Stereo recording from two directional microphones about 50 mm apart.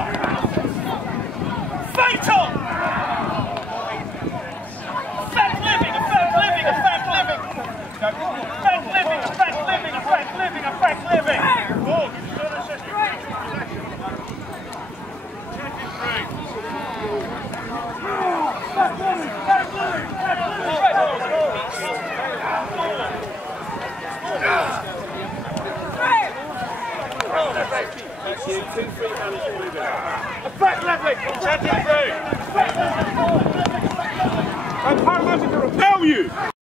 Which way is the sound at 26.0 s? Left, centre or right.
Left.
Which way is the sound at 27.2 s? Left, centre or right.
Centre.